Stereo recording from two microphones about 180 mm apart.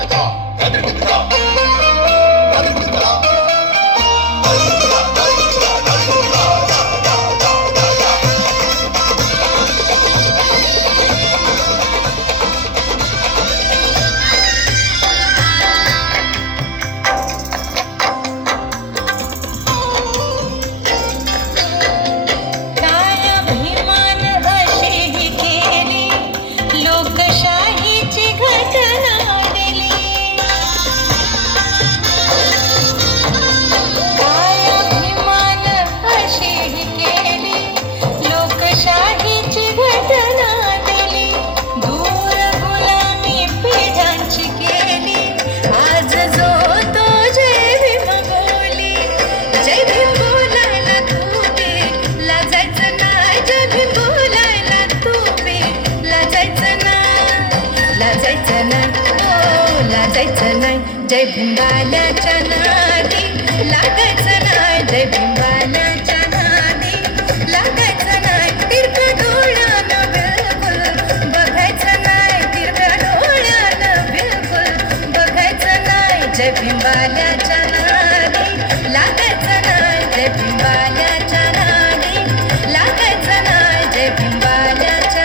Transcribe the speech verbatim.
जय भिंबालाच्या नादी लागायचं नाही, जय भिंबालाच्या नादी लागायचं नाही, तिरका डोळ्यानं बिलकुल बघायचं नाही, तिरका डोळ्यानं बिलकुल बघायचं नाही, जय भिंबालाच्या नादी लागायचं नाही, जय भिंबालाच्या नादी लागायचं नाही, जय भिंबाला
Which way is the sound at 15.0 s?
20° right (ahead or behind).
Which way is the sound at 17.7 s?
Centre (ahead or behind).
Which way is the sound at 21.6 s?
55° right (ahead or behind).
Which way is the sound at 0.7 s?
30° right (ahead or behind).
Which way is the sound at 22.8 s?
40° right (ahead or behind).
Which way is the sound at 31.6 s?
35° right (ahead or behind).